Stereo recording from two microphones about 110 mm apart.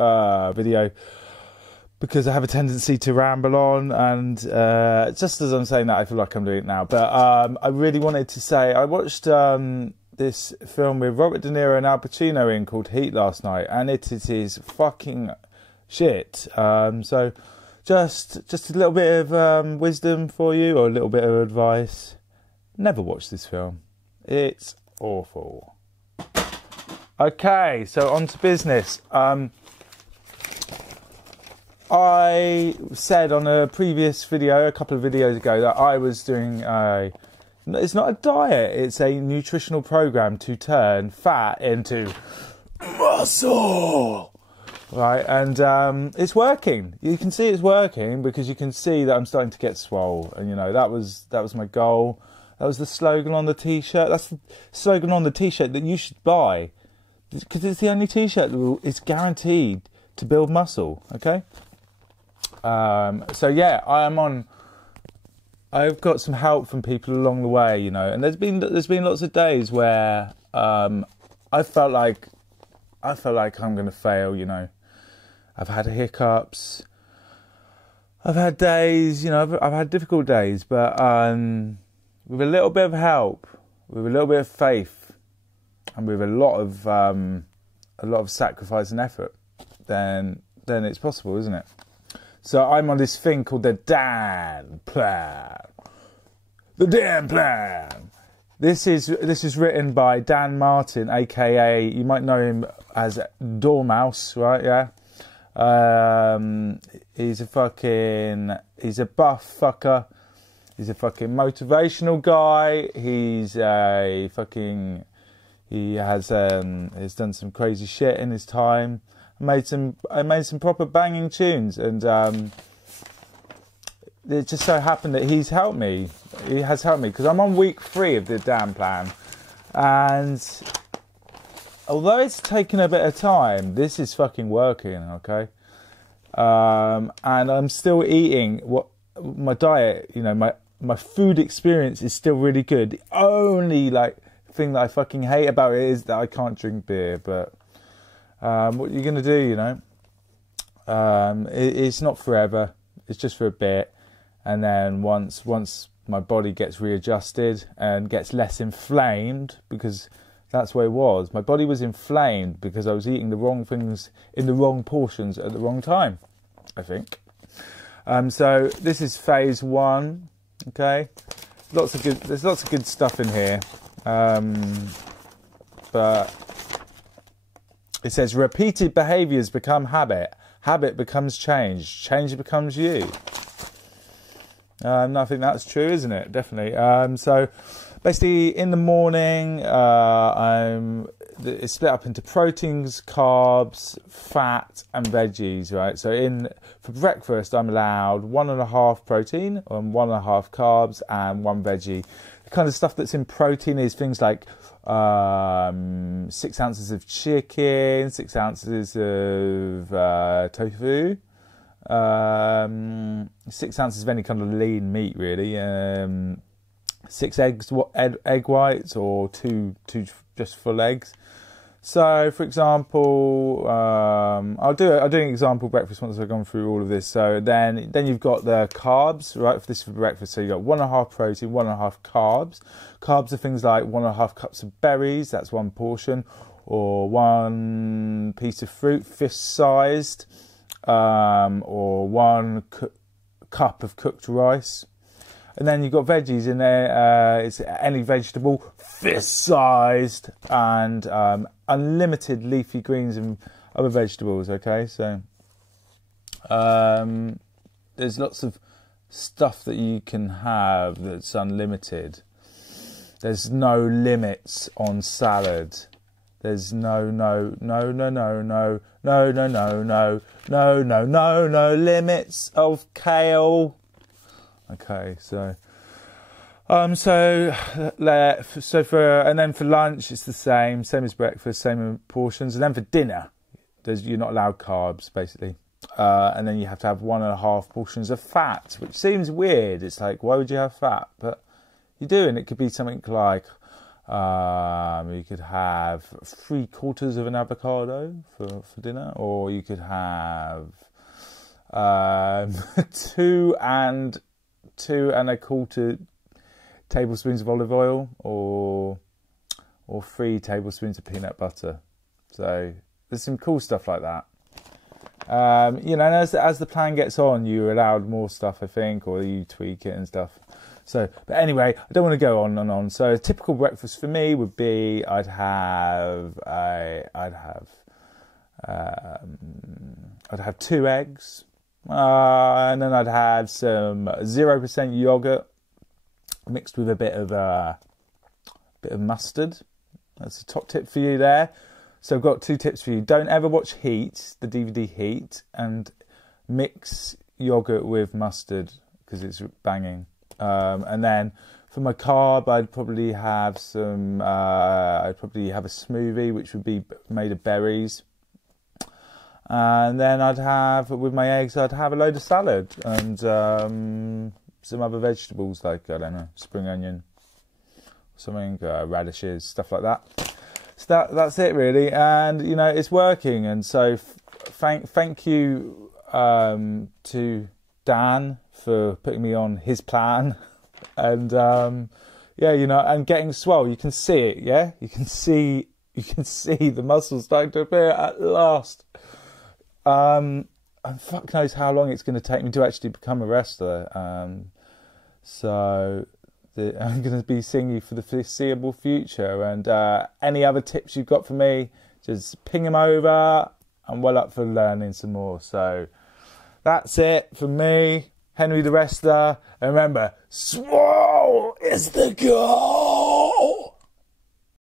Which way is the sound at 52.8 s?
40° left (ahead or behind).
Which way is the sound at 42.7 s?
25° left (ahead or behind).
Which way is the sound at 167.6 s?
25° left (ahead or behind).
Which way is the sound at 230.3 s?
30° left (ahead or behind).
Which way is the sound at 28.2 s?
25° left (ahead or behind).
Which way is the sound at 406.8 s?
55° left (ahead or behind).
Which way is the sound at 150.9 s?
45° left (ahead or behind).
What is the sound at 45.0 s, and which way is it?
Speech, 40° left (ahead or behind).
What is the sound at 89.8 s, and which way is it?
Speech, 40° left (ahead or behind).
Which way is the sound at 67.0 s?
50° left (ahead or behind).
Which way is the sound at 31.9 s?
30° left (ahead or behind).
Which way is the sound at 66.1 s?
30° left (ahead or behind).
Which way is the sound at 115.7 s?
45° left (ahead or behind).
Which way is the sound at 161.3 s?
40° left (ahead or behind).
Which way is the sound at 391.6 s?
40° left (ahead or behind).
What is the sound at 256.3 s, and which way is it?
Speech, 45° left (ahead or behind).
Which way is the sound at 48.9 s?
50° left (ahead or behind).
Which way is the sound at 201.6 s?
30° left (ahead or behind).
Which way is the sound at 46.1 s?
30° left (ahead or behind).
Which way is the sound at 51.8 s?
45° left (ahead or behind).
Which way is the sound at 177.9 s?
30° left (ahead or behind).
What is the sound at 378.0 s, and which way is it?
Speech, 60° left (ahead or behind).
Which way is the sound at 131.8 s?
50° left (ahead or behind).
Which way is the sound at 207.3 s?
30° left (ahead or behind).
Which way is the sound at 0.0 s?
50° left (ahead or behind).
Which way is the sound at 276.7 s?
15° left (ahead or behind).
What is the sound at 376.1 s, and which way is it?
Speech, 45° left (ahead or behind).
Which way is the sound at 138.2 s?
45° left (ahead or behind).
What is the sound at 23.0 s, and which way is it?
Speech, 40° left (ahead or behind).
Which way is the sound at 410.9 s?
25° left (ahead or behind).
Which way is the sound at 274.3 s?
45° left (ahead or behind).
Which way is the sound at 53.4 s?
65° left (ahead or behind).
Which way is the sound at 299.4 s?
35° left (ahead or behind).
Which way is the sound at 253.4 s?
40° left (ahead or behind).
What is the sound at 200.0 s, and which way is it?
Speech, 40° left (ahead or behind).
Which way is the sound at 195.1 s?
35° left (ahead or behind).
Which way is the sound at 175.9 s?
35° left (ahead or behind).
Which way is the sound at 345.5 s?
35° left (ahead or behind).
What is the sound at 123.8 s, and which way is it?
Speech, 35° left (ahead or behind).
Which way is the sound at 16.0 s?
50° left (ahead or behind).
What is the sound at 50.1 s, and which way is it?
Speech, 35° left (ahead or behind).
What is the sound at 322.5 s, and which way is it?
Speech, 35° left (ahead or behind).